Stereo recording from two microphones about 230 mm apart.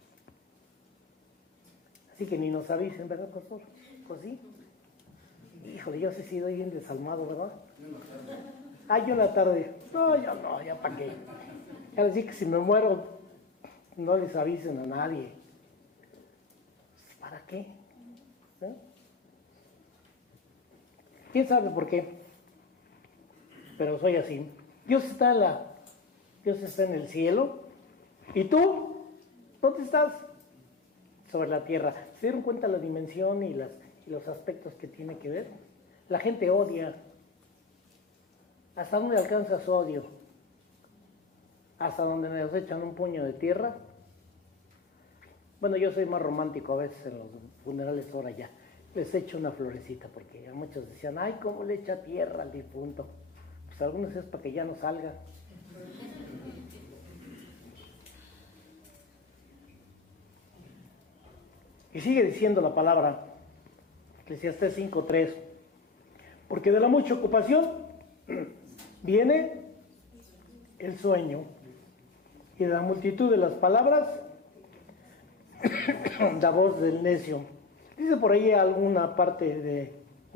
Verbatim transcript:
Así que ni nos avisen, ¿verdad, pastor? Pues sí. Híjole, yo sí he sido bien desalmado, ¿verdad? Ah, yo en la tarde. No, yo no, ya para qué. Ya les dije que si me muero, no les avisen a nadie. ¿Para qué? ¿Eh? ¿Quién sabe por qué? Pero soy así. Dios está en la, Dios está en el cielo. ¿Y tú? ¿Dónde estás? Sobre la tierra. ¿Se dieron cuenta la dimensión y, las, y los aspectos que tiene que ver? La gente odia. ¿Hasta dónde alcanza su odio? Hasta donde nos echan un puño de tierra. Bueno, yo soy más romántico a veces en los funerales, ahora ya. Les echo una florecita, porque ya muchos decían, ay, ¿cómo le echa tierra al difunto? Pues algunos es para que ya no salga. Y sigue diciendo la palabra, Eclesiastés cinco tres, porque de la mucha ocupación viene el sueño, y de la multitud de las palabras, la voz del necio. Dice por ahí alguna parte de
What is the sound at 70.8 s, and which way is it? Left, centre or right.
Speech, left.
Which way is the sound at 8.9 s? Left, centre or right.
Left.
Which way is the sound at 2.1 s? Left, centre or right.
Left.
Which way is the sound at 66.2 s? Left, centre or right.
Left.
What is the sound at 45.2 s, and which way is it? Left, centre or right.
Speech, left.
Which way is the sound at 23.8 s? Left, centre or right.
Left.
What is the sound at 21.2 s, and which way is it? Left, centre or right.
Speech, left.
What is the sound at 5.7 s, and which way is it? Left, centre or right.
A man's voice, left.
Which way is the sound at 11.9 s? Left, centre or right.
Left.